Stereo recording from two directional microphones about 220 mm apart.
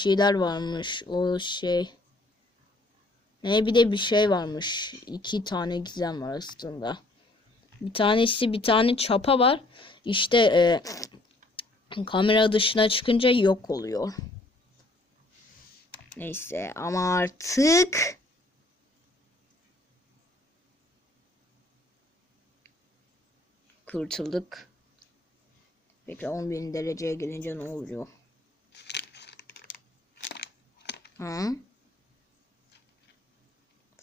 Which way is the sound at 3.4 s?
20° left (ahead or behind).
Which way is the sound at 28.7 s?
50° left (ahead or behind).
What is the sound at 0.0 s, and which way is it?
Speech, 20° left (ahead or behind).